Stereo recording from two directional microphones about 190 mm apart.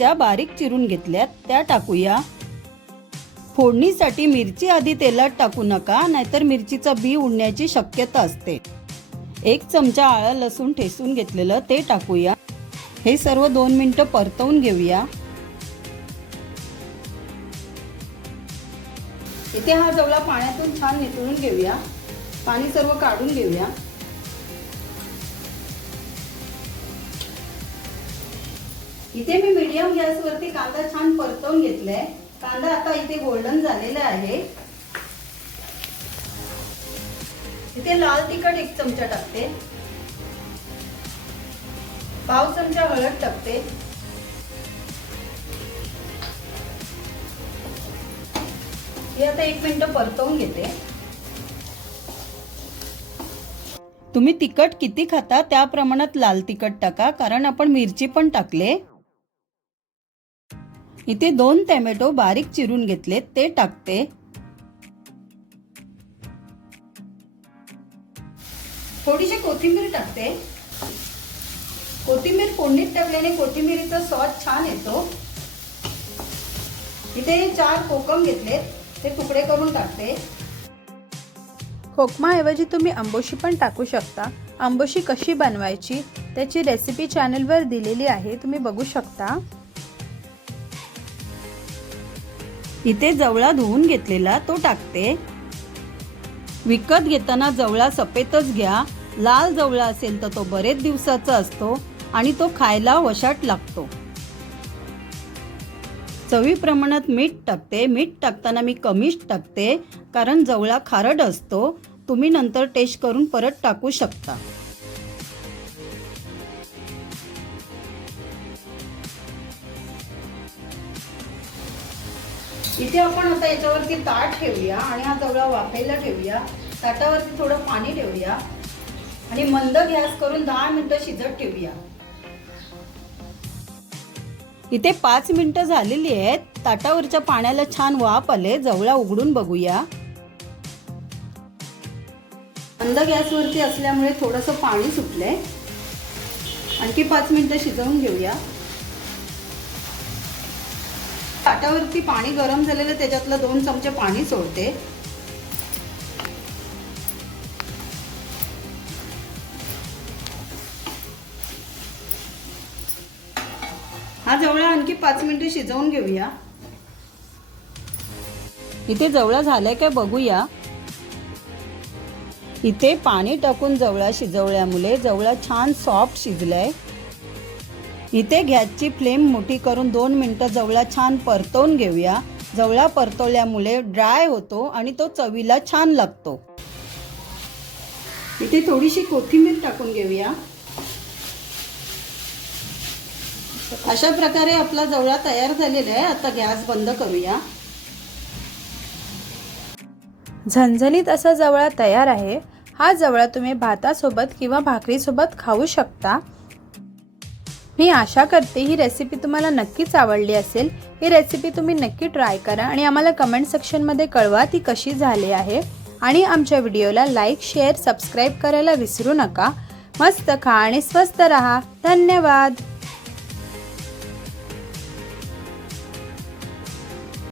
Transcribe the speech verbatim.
त्या बारीक चिरून घेतल्यात त्या टाकूया। फोडणीसाठी मिरची आधी तेलात टाकू नका, नाहीतर मिरचीचा बी उडण्याची शक्यता असते। एक चमचा आलं लसूण ठेचून घेतलेलं ते टाकूया। हे सर्व दोन मिनिटं परतवून घेऊया। इथे हा जवळा पाण्यातून छान निथळून घेऊया, पाणी सर्व काढून घेऊया। इथे मी मीडियम गॅसवरती कांदा छान परतवून घेतलाय। कांदा आता इथे गोल्डन झालेला आहे। इथे लाल तिखट एक चमचा टाकते, पाव चमचा हळद टाकते, हे आता एक मिनिट परतवून घेते। तुम्ही तिखट किती खाता त्या प्रमाणात लाल तिखट टाका, कारण आपण मिरची पण टाकले। इथे दोन टोमॅटो बारीक चिरून घेतलेत ते टाकते। थोडीशी कोथिंबीर टाकते। कोथिंबीर फोडणीत टाकल्याने कोथिंबीरीचा स्वाद छान येतो। इथे चार कोकम घेतलेत ते तुकडे करून टाकते। कोकमा ऐवजी तुम्ही आंबोशी पण टाकू शकता। आंबोशी कशी बनवायची त्याची रेसिपी चॅनलवर दिलेली आहे, तुम्ही बघू शकता। इथे जवळा धुवून घेतलेला तो टाकते। विकत घेताना जवळा सफेदच घ्या, लाल जवळा असेल तर तो बरेच दिवसाचा असतो आणि तो खायला वशाट लागतो। चवी प्रमाणात मीठ टाकते। मीठ टाकताना मी कमीच टाकते, कारण जवळा खारट असतो। तुम्ही नंतर टेस्ट करून परत टाकू शकता। इथे आपण आता याच्यावरती ताट ठेवूया आणि हा जवळा वाफायला ठेवूया। ताटावरती थोडं पाणी ठेवूया आणि मंद गॅस करून दहा मिनिटं शिजत ठेवूया। इथे पाच मिनिटं झालेली आहेत। ताटावरच्या पाण्याला छान वाफ आले। जवळा उघडून बघूया। मंद गॅसवरती असल्यामुळे थोडंसं पाणी सुटलंय। आणखी पाच मिनिटं शिजवून घेऊया। ताटावरती पाणी गरम झालेलं त्याच्यातलं दोन चमचे पाणी सोडते। हा जवळा आणखी पाच मिनिटे शिजवून घेऊया। इथे जवळा झालाय काय बघूया। इथे पाणी टाकून जवळा शिजवल्यामुळे जवळा छान सॉफ्ट शिजलाय। इथे गॅसची फ्लेम मोठी करून दोन मिनिटं जवळा छान परतवून घेऊया। जवळा परतवल्यामुळे ड्राय होतो आणि तो चवीला छान लागतो। इथे थोडीशी कोथिंबीर टाकून घेऊया। अशा प्रकारे आपला जवळा तयार झालेला आहे। आता गॅस बंद करूया। झणझणीत असा जवळा तयार आहे। हा जवळा तुम्ही भातासोबत किंवा भाकरीसोबत खाऊ शकता। मी आशा करते ही रेसिपी तुम्हाला नक्कीच आवडली असेल। ही रेसिपी तुम्ही नक्की ट्राय करा आणि आम्हाला कमेंट सेक्शनमध्ये कळवा ती कशी झाली आहे। आणि आमच्या व्हिडिओला लाईक, शेअर, सबस्क्राईब करायला विसरू नका। मस्त खा आणि स्वस्त रहा। धन्यवाद।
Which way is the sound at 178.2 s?
40° right (ahead or behind).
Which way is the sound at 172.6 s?
35° right (ahead or behind).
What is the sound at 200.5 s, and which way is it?
A woman's voice, 5° right (ahead or behind).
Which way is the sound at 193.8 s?
30° right (ahead or behind).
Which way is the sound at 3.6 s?
35° right (ahead or behind).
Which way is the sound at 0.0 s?
30° right (ahead or behind).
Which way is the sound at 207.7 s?
5° right (ahead or behind).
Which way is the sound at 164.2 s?
55° left (ahead or behind).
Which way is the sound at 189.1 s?
35° right (ahead or behind).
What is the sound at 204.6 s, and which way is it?
A woman's voice, centre (ahead or behind).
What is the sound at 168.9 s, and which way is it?
A woman's voice, 35° right (ahead or behind).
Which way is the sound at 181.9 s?
35° right (ahead or behind).